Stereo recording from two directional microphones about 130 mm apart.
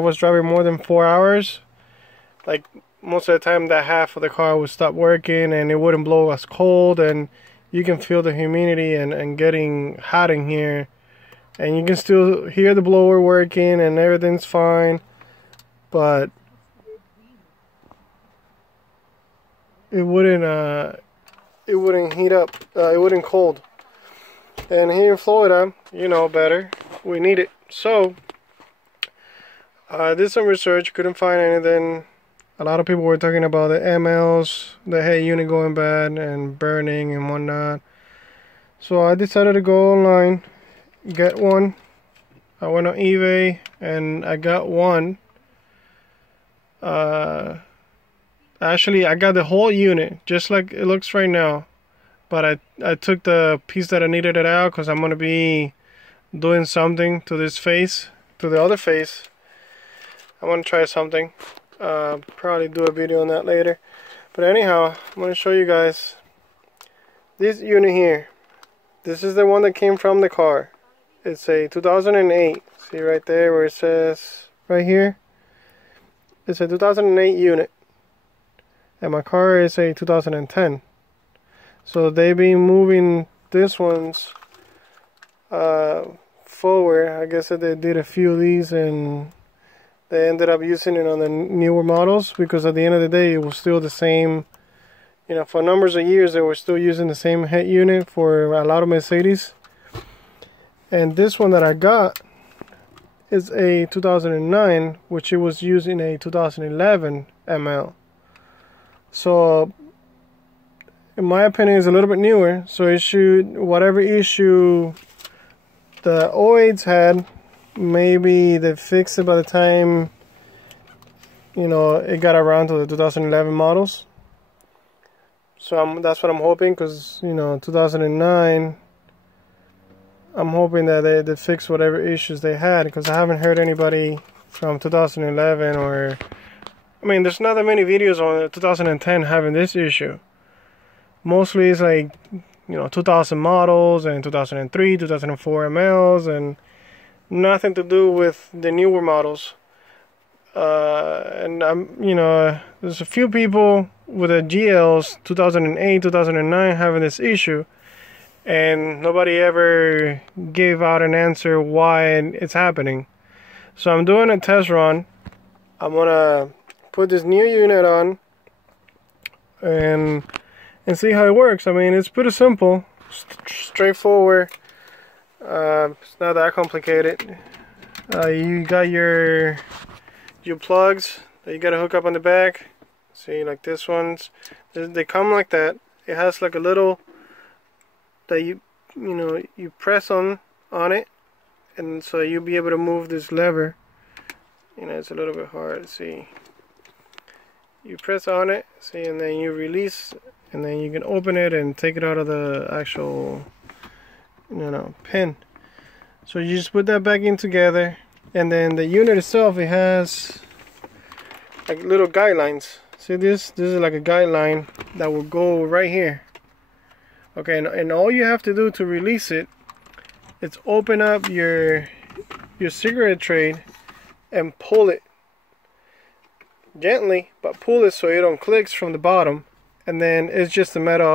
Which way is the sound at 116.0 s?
20° left (ahead or behind).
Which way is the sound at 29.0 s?
20° left (ahead or behind).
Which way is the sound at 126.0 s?
20° left (ahead or behind).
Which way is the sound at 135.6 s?
5° left (ahead or behind).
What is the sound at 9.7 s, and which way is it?
Speech, 5° right (ahead or behind).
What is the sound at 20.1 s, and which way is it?
Speech, centre (ahead or behind).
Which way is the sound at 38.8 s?
15° left (ahead or behind).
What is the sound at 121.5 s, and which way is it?
Speech, 30° left (ahead or behind).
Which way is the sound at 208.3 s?
10° left (ahead or behind).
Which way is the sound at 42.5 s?
5° left (ahead or behind).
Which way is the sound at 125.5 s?
10° left (ahead or behind).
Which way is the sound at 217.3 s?
5° right (ahead or behind).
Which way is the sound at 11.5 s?
15° left (ahead or behind).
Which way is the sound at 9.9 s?
10° left (ahead or behind).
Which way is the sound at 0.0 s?
15° left (ahead or behind).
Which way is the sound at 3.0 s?
5° left (ahead or behind).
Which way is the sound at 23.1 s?
25° left (ahead or behind).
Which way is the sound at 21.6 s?
30° left (ahead or behind).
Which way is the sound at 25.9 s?
5° left (ahead or behind).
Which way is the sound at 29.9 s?
10° left (ahead or behind).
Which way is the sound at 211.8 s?
10° right (ahead or behind).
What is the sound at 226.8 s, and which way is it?
Speech, 10° right (ahead or behind).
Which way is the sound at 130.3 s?
15° left (ahead or behind).